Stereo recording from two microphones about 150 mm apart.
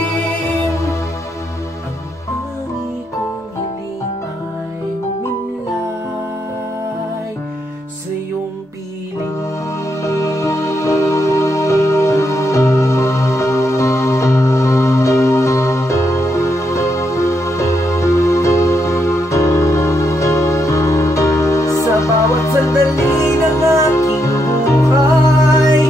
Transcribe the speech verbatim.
Bawat sandali ng aking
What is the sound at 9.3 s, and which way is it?
Music, 20° left (ahead or behind).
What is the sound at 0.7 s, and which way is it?
Music, 20° left (ahead or behind).